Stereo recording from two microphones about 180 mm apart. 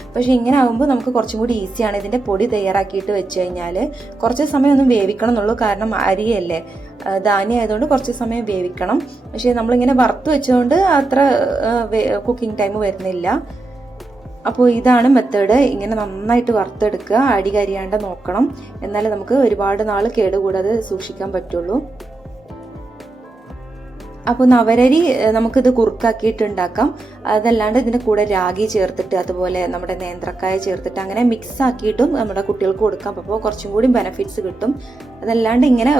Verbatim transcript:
പക്ഷേ ഇങ്ങനെ ആകുമ്പോൾ നമുക്ക് കുറച്ചും കൂടി ഈസിയാണ്. ഇതിൻ്റെ പൊടി തയ്യാറാക്കിയിട്ട് വെച്ച് കഴിഞ്ഞാൽ കുറച്ച് സമയം ഒന്നും വേവിക്കണം എന്നുള്ളൂ, കാരണം അരിയല്ലേ, ധാന്യം ആയതുകൊണ്ട് കുറച്ച് സമയം വേവിക്കണം. പക്ഷേ നമ്മളിങ്ങനെ വറുത്ത് വെച്ചുകൊണ്ട് അത്ര കുക്കിംഗ് ടൈം വരുന്നില്ല. അപ്പോൾ ഇതാണ് മെത്തേഡ്. ഇങ്ങനെ നന്നായിട്ട് വറുത്തെടുക്കുക, അടി കരിയാണ്ട് നോക്കണം, എന്നാലേ നമുക്ക് ഒരുപാട് നാൾ കേടുകൂടാതെ സൂക്ഷിക്കാൻ പറ്റുള്ളൂ. അപ്പോൾ നവരരി നമുക്കിത് കുറുക്കാക്കിയിട്ട് ഉണ്ടാക്കാം. അതല്ലാണ്ട് ഇതിൻ്റെ കൂടെ രാഗി ചേർത്തിട്ട് അതുപോലെ നമ്മുടെ നേന്ത്രക്കായ ചേർത്തിട്ട് അങ്ങനെ മിക്സ് ആക്കിയിട്ടും നമ്മുടെ കുട്ടികൾക്ക് കൊടുക്കാം. അപ്പോൾ കുറച്ചും കൂടി ബെനിഫിറ്റ്സ് കിട്ടും. അതല്ലാണ്ട് ഇങ്ങനെ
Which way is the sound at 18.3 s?
10° left (ahead or behind).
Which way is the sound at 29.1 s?
20° left (ahead or behind).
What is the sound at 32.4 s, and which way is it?
A woman's voice, centre (ahead or behind).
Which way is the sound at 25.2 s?
20° left (ahead or behind).